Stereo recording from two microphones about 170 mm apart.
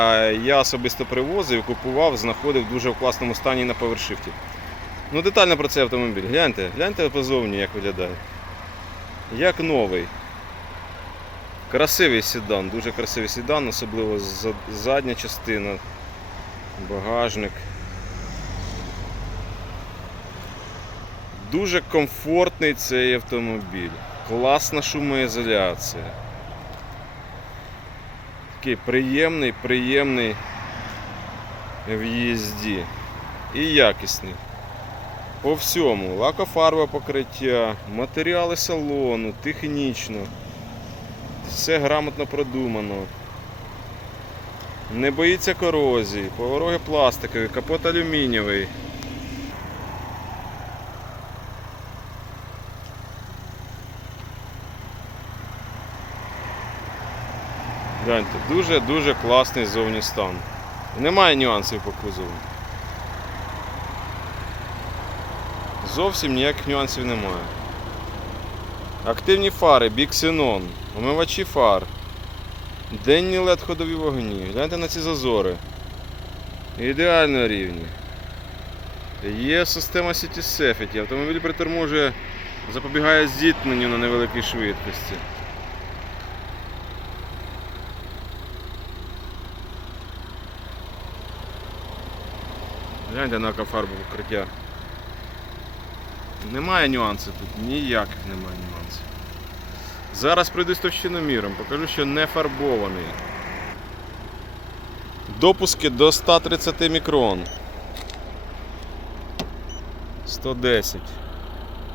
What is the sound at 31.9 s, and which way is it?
Speech, centre (ahead or behind).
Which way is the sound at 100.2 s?
5° right (ahead or behind).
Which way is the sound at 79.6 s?
25° right (ahead or behind).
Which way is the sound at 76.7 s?
Centre (ahead or behind).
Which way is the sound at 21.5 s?
Centre (ahead or behind).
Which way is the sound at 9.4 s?
5° left (ahead or behind).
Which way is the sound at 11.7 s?
Centre (ahead or behind).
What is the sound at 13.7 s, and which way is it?
Speech, 45° left (ahead or behind).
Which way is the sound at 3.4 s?
5° left (ahead or behind).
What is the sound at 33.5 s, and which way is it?
Speech, 50° left (ahead or behind).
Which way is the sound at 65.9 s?
Centre (ahead or behind).